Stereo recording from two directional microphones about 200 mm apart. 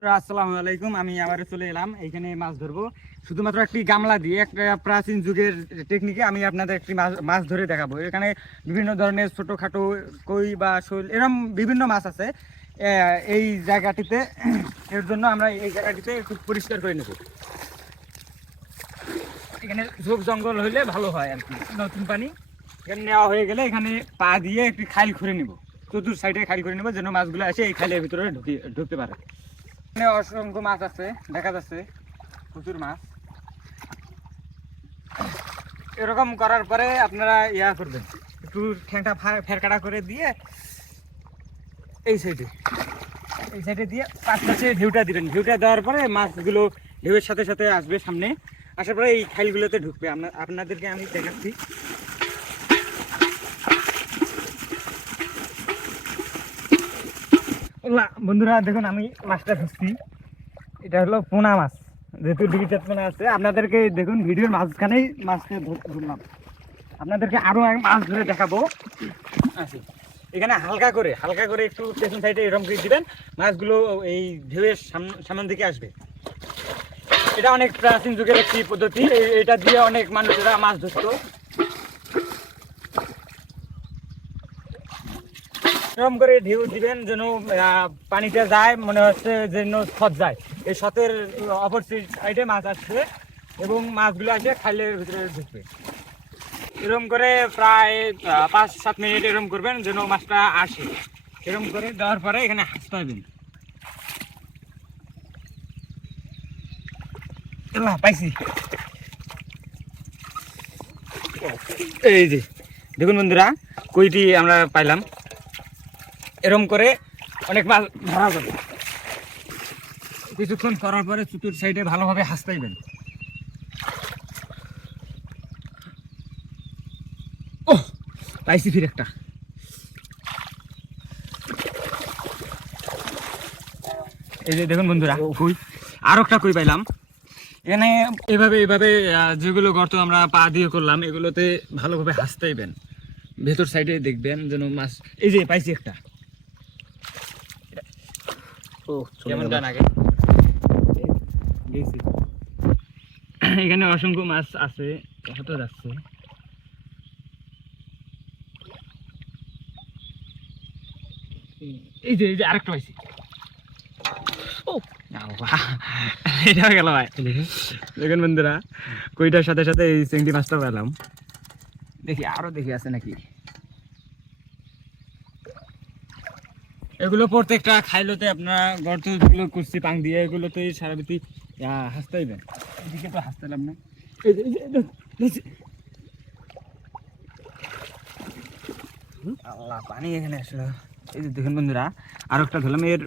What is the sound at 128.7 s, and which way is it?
A man's voice, 40° right (ahead or behind).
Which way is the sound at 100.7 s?
20° right (ahead or behind).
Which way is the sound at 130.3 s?
30° right (ahead or behind).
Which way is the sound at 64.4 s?
Centre (ahead or behind).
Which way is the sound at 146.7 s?
35° right (ahead or behind).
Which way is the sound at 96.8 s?
10° right (ahead or behind).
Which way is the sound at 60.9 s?
5° left (ahead or behind).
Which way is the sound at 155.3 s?
20° right (ahead or behind).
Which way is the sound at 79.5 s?
20° right (ahead or behind).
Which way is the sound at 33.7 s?
10° right (ahead or behind).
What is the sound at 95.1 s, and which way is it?
Speech, 35° right (ahead or behind).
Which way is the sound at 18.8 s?
Centre (ahead or behind).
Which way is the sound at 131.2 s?
30° right (ahead or behind).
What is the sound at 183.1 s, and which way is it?
Speech, 40° right (ahead or behind).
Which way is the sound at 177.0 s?
30° right (ahead or behind).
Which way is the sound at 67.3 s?
25° right (ahead or behind).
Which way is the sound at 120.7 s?
40° right (ahead or behind).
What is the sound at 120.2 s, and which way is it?
Speech, 25° right (ahead or behind).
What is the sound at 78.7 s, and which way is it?
Speech, 15° right (ahead or behind).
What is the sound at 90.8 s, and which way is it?
Speech, 20° right (ahead or behind).